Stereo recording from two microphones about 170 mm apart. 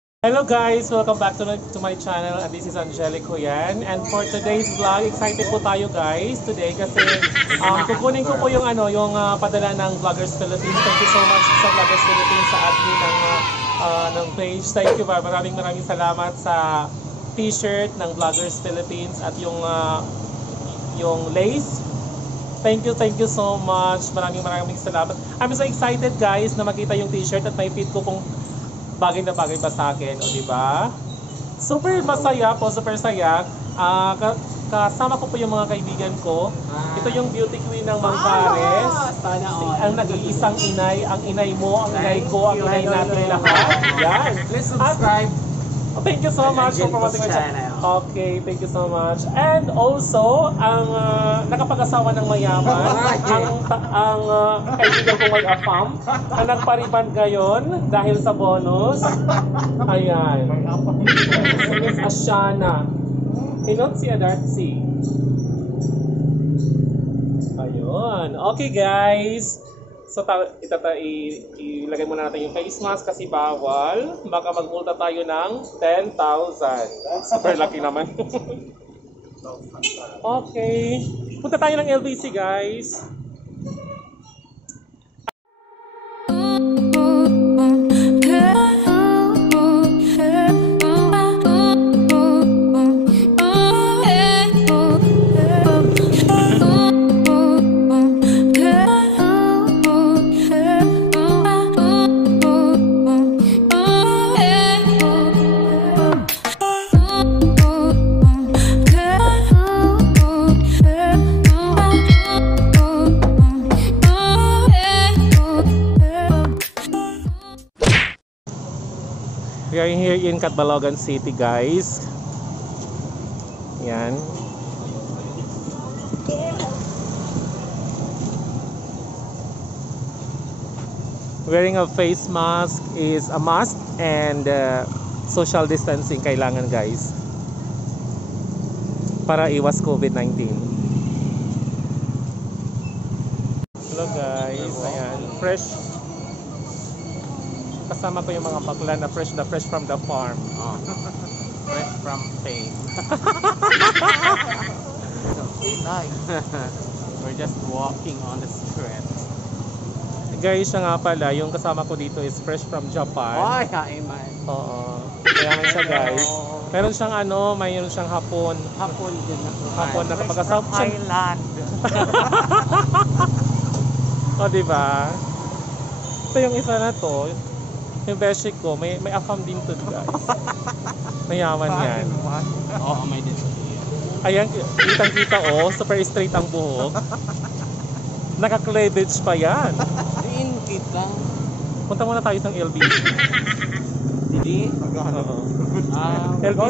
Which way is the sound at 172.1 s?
5° right (ahead or behind).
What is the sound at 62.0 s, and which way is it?
Speech, 20° right (ahead or behind).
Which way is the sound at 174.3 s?
5° right (ahead or behind).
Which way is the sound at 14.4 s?
Centre (ahead or behind).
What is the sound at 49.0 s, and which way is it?
A man's voice, 15° right (ahead or behind).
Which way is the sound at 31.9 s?
Centre (ahead or behind).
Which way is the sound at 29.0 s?
Centre (ahead or behind).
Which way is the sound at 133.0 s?
20° left (ahead or behind).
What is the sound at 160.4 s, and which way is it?
Speech, 5° right (ahead or behind).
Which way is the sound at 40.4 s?
10° right (ahead or behind).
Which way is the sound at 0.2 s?
Centre (ahead or behind).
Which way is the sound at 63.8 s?
20° right (ahead or behind).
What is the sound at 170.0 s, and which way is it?
Speech, 5° right (ahead or behind).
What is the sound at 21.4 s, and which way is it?
Speech, centre (ahead or behind).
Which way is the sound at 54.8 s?
Centre (ahead or behind).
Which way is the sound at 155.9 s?
20° left (ahead or behind).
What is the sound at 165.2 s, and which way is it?
Speech, centre (ahead or behind).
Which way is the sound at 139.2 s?
10° left (ahead or behind).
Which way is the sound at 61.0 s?
Centre (ahead or behind).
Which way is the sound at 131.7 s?
5° left (ahead or behind).